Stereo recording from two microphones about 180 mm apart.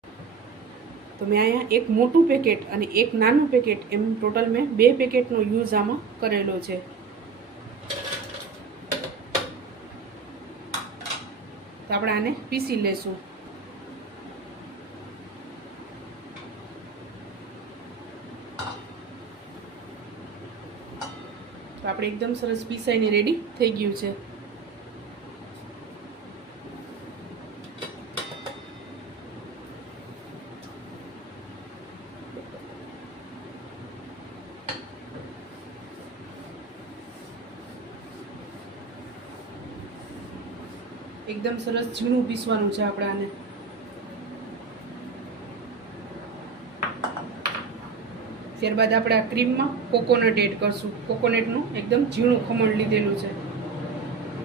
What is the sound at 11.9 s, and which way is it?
A woman's voice, 60° right (ahead or behind).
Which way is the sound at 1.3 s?
60° right (ahead or behind).